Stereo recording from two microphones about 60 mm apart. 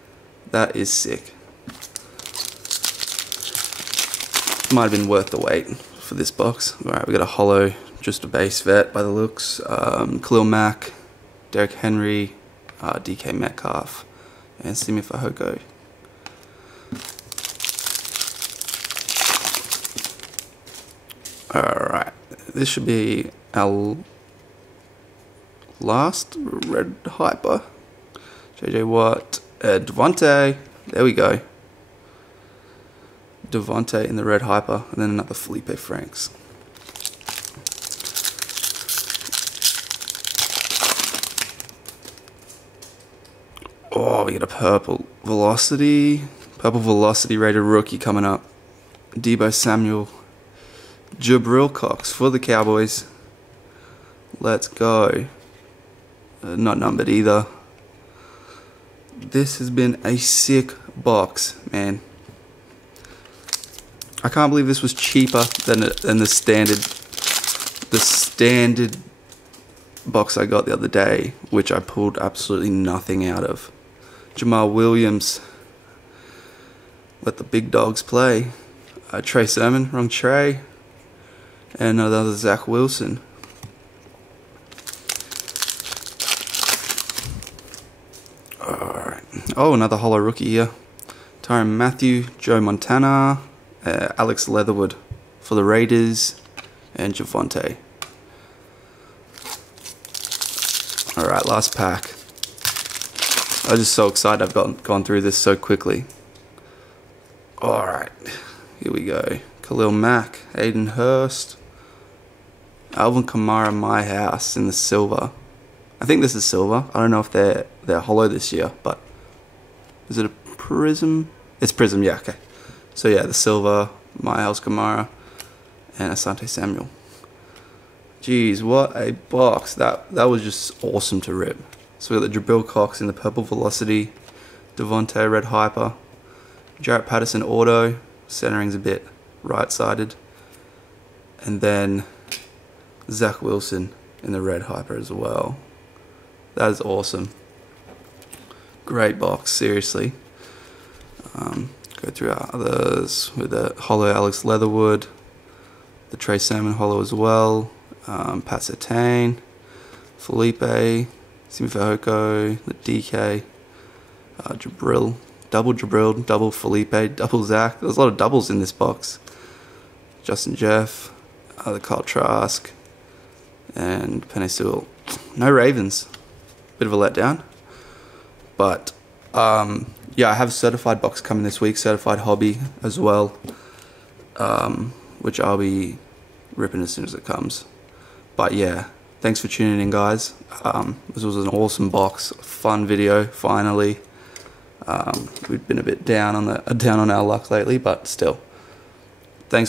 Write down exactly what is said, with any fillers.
That is sick. Might have been worth the wait for this box. Alright, we got a holo, just a base vet by the looks. Um, Khalil Mack, Derrick Henry, uh, D K Metcalf, and Simi Fehoko. Alright, this should be our last red hyper. J J Watt, uh, Devontae, there we go. Devontae in the red hyper, and then another Felipe Franks. Oh, we get a purple velocity, purple velocity rated rookie coming up. Deebo Samuel, Jabril Cox for the Cowboys. Let's go. Uh, not numbered either. This has been a sick box, man. I can't believe this was cheaper than than the standard the standard box I got the other day, which I pulled absolutely nothing out of. Jamal Williams, let the big dogs play. Uh, Trey Sermon, wrong Trey, and another Zach Wilson. Alright. Oh, another holo rookie here. Tyrann Mathieu, Joe Montana, uh, Alex Leatherwood for the Raiders, and Javonte. Alright, last pack. I'm just so excited I've gotten, gone through this so quickly. Alright, here we go. Khalil Mack, Aiden Hurst, Alvin Kamara, My House in the silver. I think this is silver. I don't know if they're they're holo this year, but is it a prism? It's prism, yeah, okay. So yeah, the silver, My House Kamara, and Asante Samuel. Jeez, what a box. That that was just awesome to rip. So we got the Jabril Cox in the purple velocity, Devontae red hyper, Jarrett Patterson auto, centering's a bit right-sided, and then Zach Wilson in the red hyper as well. That is awesome. Great box, seriously. Um, go through our others with the holo Alex Leatherwood, the Trey Sermon holo as well, um, Pat Surtain, Felipe, Simi Fehoko, the D K, uh, Jabril, double Jabril, double Felipe, double Zach. There's a lot of doubles in this box. Justin Jeff, uh, the Kyle Trask, and Penei Sewell. No Ravens. Bit of a letdown. But, um, yeah, I have a certified box coming this week, certified hobby as well, um, which I'll be ripping as soon as it comes. But, yeah. Thanks for tuning in, guys. Um, this was an awesome box, fun video. Finally, um, we've been a bit down on the down on our luck lately, but still, thanks.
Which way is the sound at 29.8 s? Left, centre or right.
Centre.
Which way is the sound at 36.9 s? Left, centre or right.
Centre.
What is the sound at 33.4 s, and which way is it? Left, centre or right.
Speech, centre.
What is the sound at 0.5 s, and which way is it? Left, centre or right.
Speech, centre.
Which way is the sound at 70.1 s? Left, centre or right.
Centre.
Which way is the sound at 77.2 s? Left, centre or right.
Centre.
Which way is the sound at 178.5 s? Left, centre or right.
Centre.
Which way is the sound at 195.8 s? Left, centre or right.
Centre.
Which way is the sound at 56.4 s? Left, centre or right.
Centre.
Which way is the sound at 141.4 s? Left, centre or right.
Centre.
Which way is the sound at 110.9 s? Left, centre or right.
Centre.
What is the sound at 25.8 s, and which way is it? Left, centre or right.
Speech, centre.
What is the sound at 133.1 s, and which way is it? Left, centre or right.
Speech, centre.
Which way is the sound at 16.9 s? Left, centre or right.
Centre.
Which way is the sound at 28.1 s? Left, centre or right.
Centre.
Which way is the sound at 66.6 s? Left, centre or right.
Centre.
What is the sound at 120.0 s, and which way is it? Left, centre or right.
Speech, centre.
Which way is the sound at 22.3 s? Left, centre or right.
Centre.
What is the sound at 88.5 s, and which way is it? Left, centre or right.
Biting, left.